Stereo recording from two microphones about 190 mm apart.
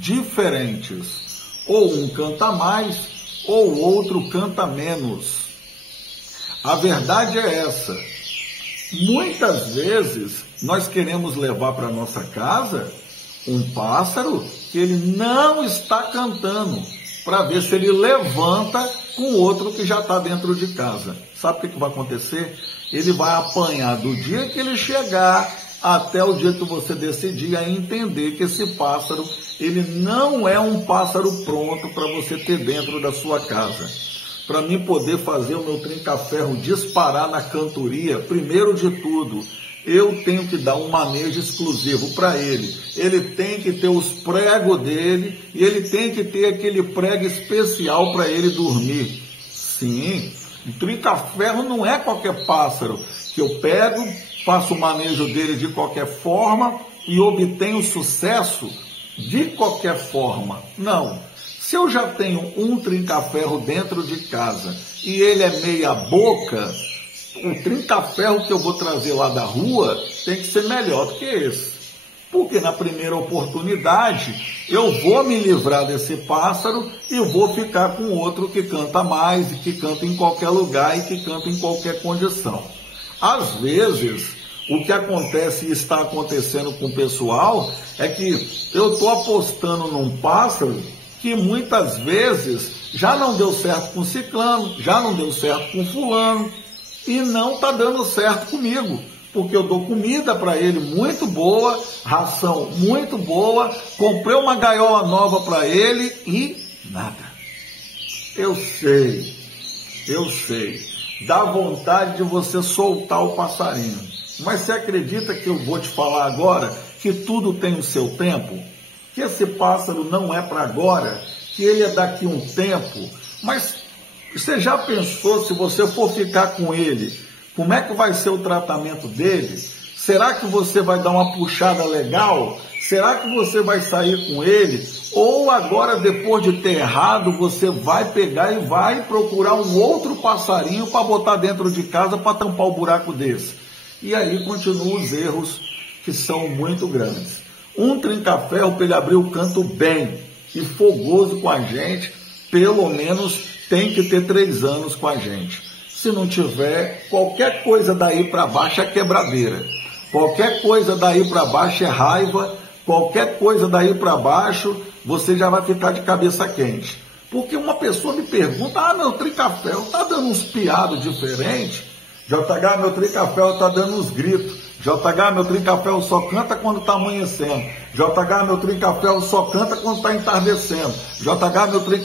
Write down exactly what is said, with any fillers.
diferentes. Ou um canta mais, ou o outro canta menos. A verdade é essa. Muitas vezes nós queremos levar para nossa casa um pássaro que ele não está cantando, para ver se ele levanta com outro que já está dentro de casa. Sabe o que, que vai acontecer? Ele vai apanhar do dia que ele chegar até o dia que você decidir a entender que esse pássaro, ele não é um pássaro pronto para você ter dentro da sua casa. Para mim poder fazer o meu trinca-ferro disparar na cantoria, primeiro de tudo, eu tenho que dar um manejo exclusivo para ele. Ele tem que ter os pregos dele e ele tem que ter aquele prego especial para ele dormir. Sim, o trinca-ferro não é qualquer pássaro que eu pego, faço o manejo dele de qualquer forma e obtenho sucesso de qualquer forma. Não. Se eu já tenho um trinca-ferro dentro de casa e ele é meia boca, o trinca-ferro que eu vou trazer lá da rua tem que ser melhor do que esse. Porque na primeira oportunidade eu vou me livrar desse pássaro e vou ficar com outro que canta mais e que canta em qualquer lugar e que canta em qualquer condição. Às vezes, o que acontece e está acontecendo com o pessoal é que eu estou apostando num pássaro que muitas vezes já não deu certo com ciclano, já não deu certo com fulano, e não está dando certo comigo, porque eu dou comida para ele muito boa, ração muito boa, comprei uma gaiola nova para ele e nada. Eu sei, eu sei, dá vontade de você soltar o passarinho, mas você acredita que eu vou te falar agora que tudo tem o seu tempo? Que esse pássaro não é para agora, que ele é daqui a um tempo, mas você já pensou, se você for ficar com ele, como é que vai ser o tratamento dele? Será que você vai dar uma puxada legal? Será que você vai sair com ele? Ou agora, depois de ter errado, você vai pegar e vai procurar um outro passarinho para botar dentro de casa para tampar o buraco desse? E aí continuam os erros que são muito grandes. Um trinca-ferro, para ele abrir o canto bem e fogoso com a gente, pelo menos tem que ter três anos com a gente. Se não tiver, qualquer coisa daí para baixo é quebradeira. Qualquer coisa daí para baixo é raiva. Qualquer coisa daí para baixo, você já vai ficar de cabeça quente. Porque uma pessoa me pergunta, ah, meu trinca-ferro está dando uns piados diferentes. J H, meu trinca-ferro está dando uns gritos. J H, meu trinca-ferro só canta quando está amanhecendo. J H, meu trinca-ferro só canta quando está entardecendo. J H, meu trinca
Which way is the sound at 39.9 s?
10° left (ahead or behind).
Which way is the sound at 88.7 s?
10° left (ahead or behind).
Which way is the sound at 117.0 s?
Centre (ahead or behind).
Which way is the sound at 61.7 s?
5° left (ahead or behind).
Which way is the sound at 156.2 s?
Centre (ahead or behind).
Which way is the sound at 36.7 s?
Centre (ahead or behind).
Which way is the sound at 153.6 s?
Centre (ahead or behind).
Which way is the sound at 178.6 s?
15° left (ahead or behind).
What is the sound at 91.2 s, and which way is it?
Speech, centre (ahead or behind).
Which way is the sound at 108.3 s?
5° left (ahead or behind).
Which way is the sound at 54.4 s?
5° left (ahead or behind).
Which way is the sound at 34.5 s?
Centre (ahead or behind).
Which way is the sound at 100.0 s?
10° left (ahead or behind).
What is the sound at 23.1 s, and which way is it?
A man's voice, 5° left (ahead or behind).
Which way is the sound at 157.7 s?
10° left (ahead or behind).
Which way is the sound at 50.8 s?
5° left (ahead or behind).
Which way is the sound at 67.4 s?
Centre (ahead or behind).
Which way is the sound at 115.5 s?
Centre (ahead or behind).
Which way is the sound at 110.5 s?
5° left (ahead or behind).